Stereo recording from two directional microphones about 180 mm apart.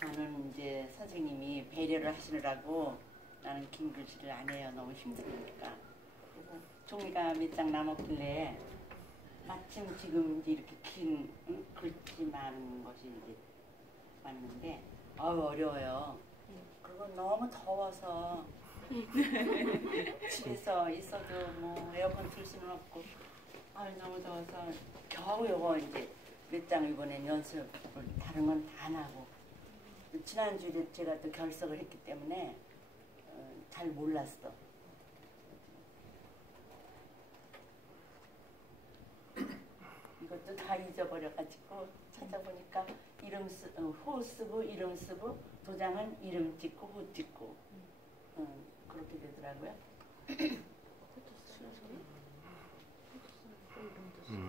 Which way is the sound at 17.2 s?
15° right (ahead or behind).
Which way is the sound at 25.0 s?
15° right (ahead or behind).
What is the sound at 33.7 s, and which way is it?
A woman's voice, 15° right (ahead or behind).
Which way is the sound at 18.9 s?
45° left (ahead or behind).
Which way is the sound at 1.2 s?
10° right (ahead or behind).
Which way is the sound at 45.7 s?
10° right (ahead or behind).